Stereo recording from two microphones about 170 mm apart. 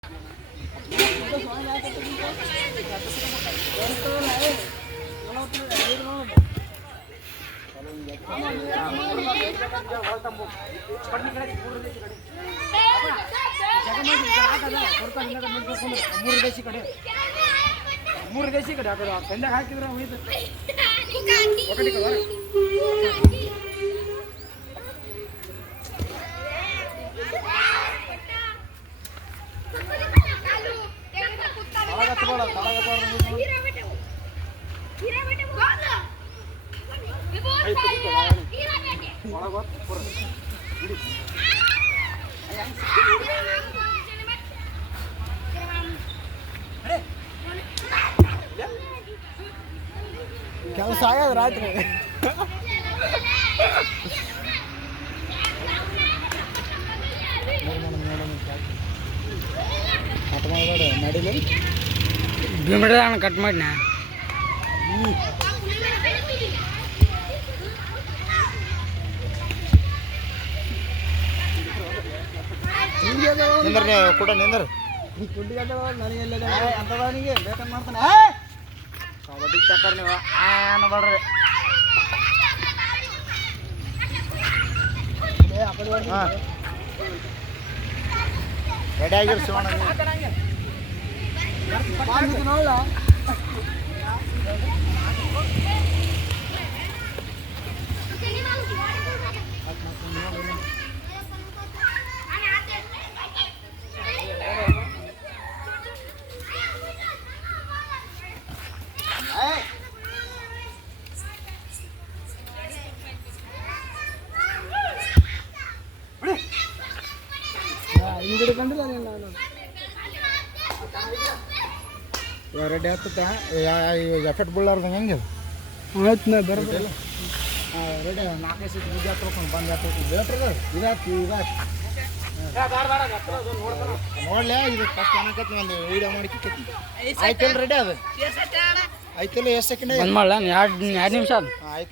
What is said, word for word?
ಮೂರು ದೇಶಿ ಕಡೆ ಮೂರು ದೇಶಿ ಕಡೆ ಹಾಕೋದು ಸಂಜೆಗೆ ಹಾಕಿದ್ರೆ ಹೋಯ್ತು ఒకటి కదా తలగట్టుకోడా తలగట్టుకోడా హీరా బెటే హీరా బెటే గోల్ హీరా బెటే బड़ा गो पूरा बिडी अरे ಕೆಲಸ ಆಗಿದೆ ರಾತ್ರಿ ಕಟ್ ಮಾಡಿ ನಡಿಲಿ ಬಿಮಿಡ ಕಟ್ ಮಾಡಿನ ನಿಂದ್ರ ಕೂಡ ನಿಂದ್ರ ಕುಂಡಿಗೆ ನನಗೆ ಅಂತವನಿಗೆ ಬೇಕಂತ ಮಾಡ್ತಾನೆ ಕಬಡ್ಡಿ ಚಕ್ಕರ್ ನೀವು ಆನ ಮಾಡ್ರಿ ರೆಡಿ ಆಗಿರ್ ಶಿವಣ್ಣ ನೋಡಲ್ಲ ರೆಡಿ ಆಗ್ತದೆ ಎಫೆಕ್ಟ್ ಬೀಳಾರ್ದಂಗೆ ಹೆಂಗೆ ಆಯ್ತು ನಾ ಬರೋದಿಲ್ಲ ರೆಡಿ ನಾಲ್ಕೈದು ಸೀಟ್ ಇದು ಹಾಕ್ಬೇಕು ಬಂದು ಹಾಕ್ಬೇಕು ಬೇಟ್ರದ ಇದಾಕಿ ಇದಾಕಿ ನೋಡ್ಲೇ ಇದು ಫಸ್ಟ್ ಅನ್ನಕತ್ತಿ ಒಂದು ವೀಡಿಯೋ ಮಾಡಿಕತ್ತಿ ಆಯ್ತಲ್ಲ ರೆಡಿ ಅದು ಆಯ್ತಲ್ಲ ಎಷ್ಟು ಸೆಕೆಂಡ್ ಬಂದು ಮಾಡಲ ಎರಡು ಎರಡು ನಿಮಿಷ ಅದು ಆಯ್ತು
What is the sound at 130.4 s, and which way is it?
Speech, 65° left (ahead or behind).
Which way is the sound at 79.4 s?
90° left.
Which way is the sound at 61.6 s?
45° left (ahead or behind).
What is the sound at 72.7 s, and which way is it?
Children playing, 80° left.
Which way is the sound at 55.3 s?
80° left.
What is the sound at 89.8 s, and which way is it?
Speech, 35° right (ahead or behind).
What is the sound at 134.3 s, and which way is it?
Speech, 60° left (ahead or behind).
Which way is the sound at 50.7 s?
35° right (ahead or behind).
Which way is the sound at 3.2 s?
50° left (ahead or behind).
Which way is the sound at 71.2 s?
50° left (ahead or behind).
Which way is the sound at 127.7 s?
35° left (ahead or behind).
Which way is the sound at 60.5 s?
45° left (ahead or behind).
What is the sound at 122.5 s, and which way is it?
Speech, 65° left (ahead or behind).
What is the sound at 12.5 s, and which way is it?
A child's voice, 70° left (ahead or behind).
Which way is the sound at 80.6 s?
30° left (ahead or behind).